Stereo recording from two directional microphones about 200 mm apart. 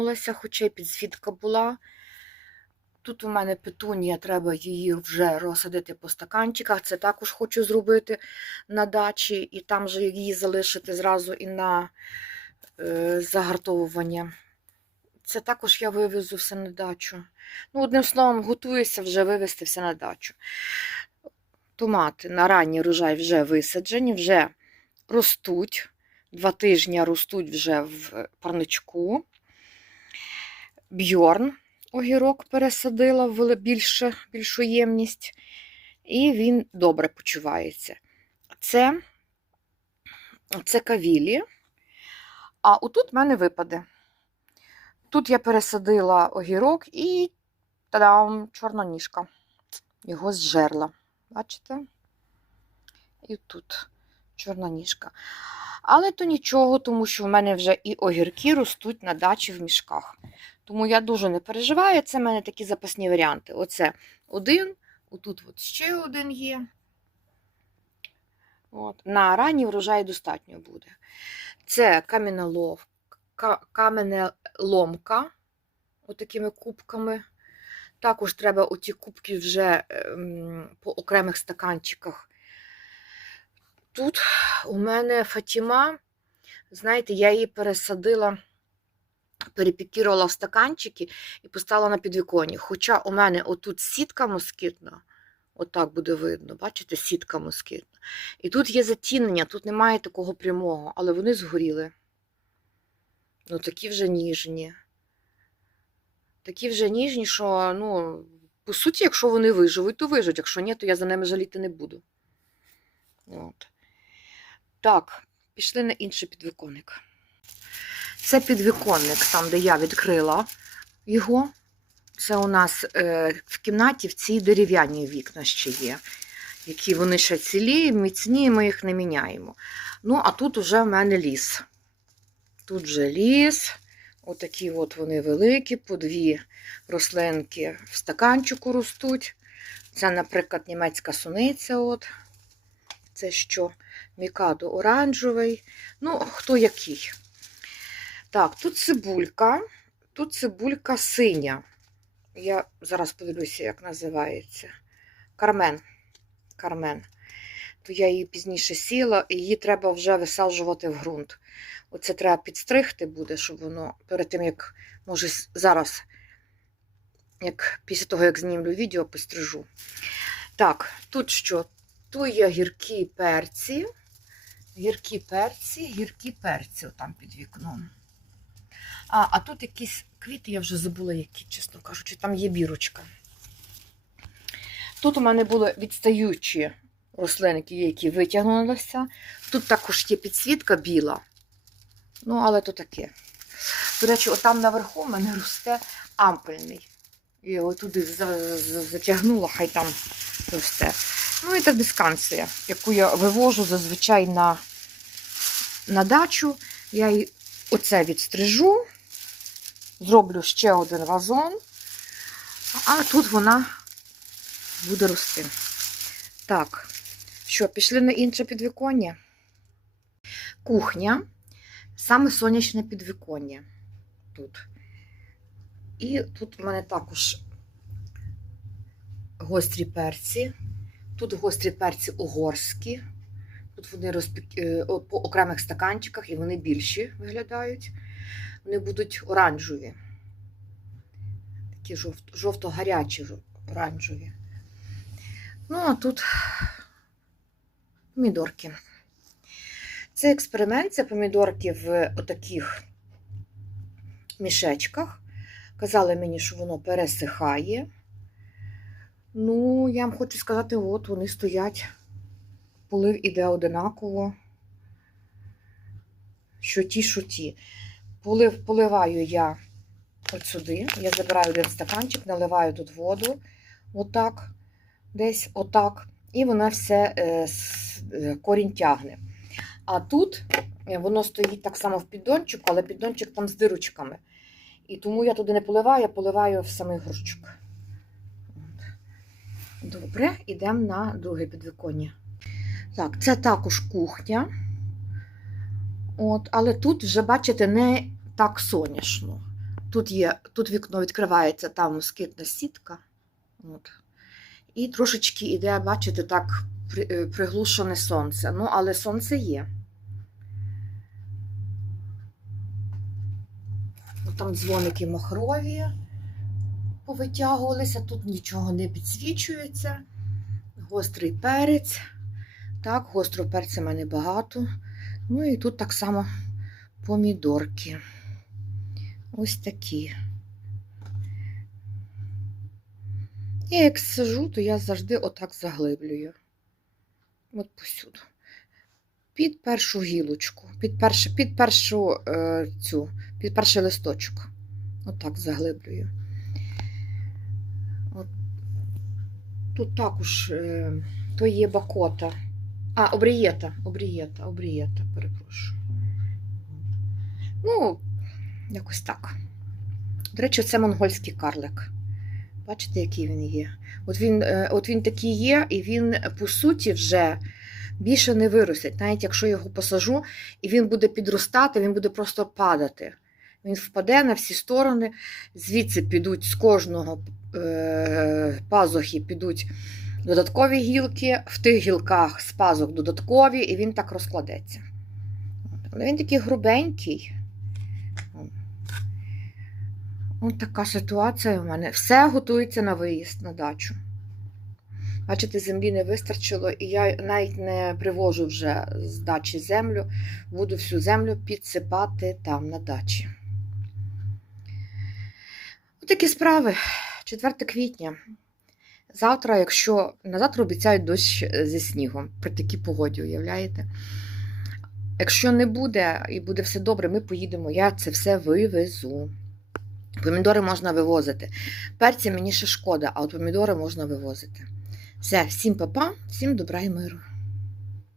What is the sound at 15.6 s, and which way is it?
Speech, 10° right (ahead or behind).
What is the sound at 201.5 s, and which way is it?
Speech, centre (ahead or behind).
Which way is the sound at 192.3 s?
Centre (ahead or behind).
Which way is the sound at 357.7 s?
20° right (ahead or behind).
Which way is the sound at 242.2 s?
10° left (ahead or behind).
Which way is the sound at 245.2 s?
15° left (ahead or behind).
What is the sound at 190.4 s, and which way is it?
Speech, centre (ahead or behind).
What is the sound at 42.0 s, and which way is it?
Whispering, 5° right (ahead or behind).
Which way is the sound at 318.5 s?
15° right (ahead or behind).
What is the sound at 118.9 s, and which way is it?
Speech, 20° right (ahead or behind).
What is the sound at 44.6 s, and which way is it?
Speech, centre (ahead or behind).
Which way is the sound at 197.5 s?
5° right (ahead or behind).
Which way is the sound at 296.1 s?
5° left (ahead or behind).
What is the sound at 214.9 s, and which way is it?
Speech, 10° left (ahead or behind).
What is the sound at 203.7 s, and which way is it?
Speech, centre (ahead or behind).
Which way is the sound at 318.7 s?
Centre (ahead or behind).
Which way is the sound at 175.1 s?
5° right (ahead or behind).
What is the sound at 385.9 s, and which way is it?
Speech, 5° right (ahead or behind).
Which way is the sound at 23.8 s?
10° left (ahead or behind).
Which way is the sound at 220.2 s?
Centre (ahead or behind).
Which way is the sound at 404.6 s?
Centre (ahead or behind).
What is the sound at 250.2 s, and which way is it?
Speech, 15° left (ahead or behind).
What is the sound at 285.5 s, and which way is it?
Speech, 15° left (ahead or behind).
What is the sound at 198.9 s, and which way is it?
Speech, centre (ahead or behind).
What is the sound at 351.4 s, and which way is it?
A woman's voice, 15° right (ahead or behind).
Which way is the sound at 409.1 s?
5° left (ahead or behind).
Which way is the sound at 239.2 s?
5° left (ahead or behind).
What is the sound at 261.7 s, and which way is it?
A woman's voice, 15° left (ahead or behind).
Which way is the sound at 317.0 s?
20° right (ahead or behind).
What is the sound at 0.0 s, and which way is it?
Speech, 10° right (ahead or behind).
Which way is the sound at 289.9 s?
5° left (ahead or behind).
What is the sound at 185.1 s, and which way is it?
Speech, 25° right (ahead or behind).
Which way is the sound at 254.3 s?
10° left (ahead or behind).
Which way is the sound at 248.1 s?
10° left (ahead or behind).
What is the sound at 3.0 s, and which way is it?
Speech, 10° right (ahead or behind).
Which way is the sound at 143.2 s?
15° right (ahead or behind).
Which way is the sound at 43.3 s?
20° right (ahead or behind).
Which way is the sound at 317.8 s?
Centre (ahead or behind).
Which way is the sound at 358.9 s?
Centre (ahead or behind).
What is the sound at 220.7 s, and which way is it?
Speech, 5° left (ahead or behind).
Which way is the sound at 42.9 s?
Centre (ahead or behind).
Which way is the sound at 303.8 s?
Centre (ahead or behind).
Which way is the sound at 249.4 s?
10° left (ahead or behind).